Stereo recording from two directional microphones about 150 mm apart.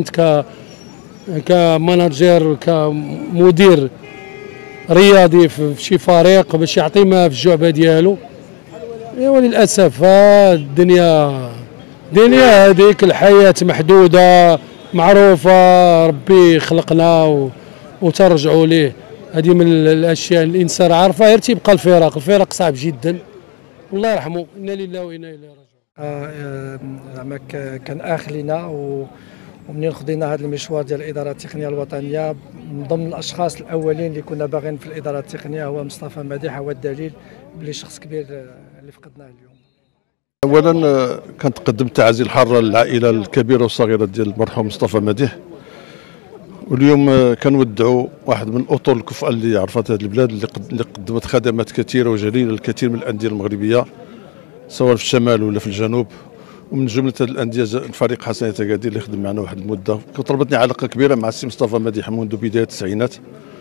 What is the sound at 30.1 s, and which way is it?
Speech, 20° left (ahead or behind).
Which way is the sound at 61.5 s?
30° left (ahead or behind).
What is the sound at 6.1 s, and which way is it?
A man's voice, 15° left (ahead or behind).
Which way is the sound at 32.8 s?
35° left (ahead or behind).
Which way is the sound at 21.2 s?
15° left (ahead or behind).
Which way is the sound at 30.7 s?
30° left (ahead or behind).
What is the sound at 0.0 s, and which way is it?
A man's voice, 15° left (ahead or behind).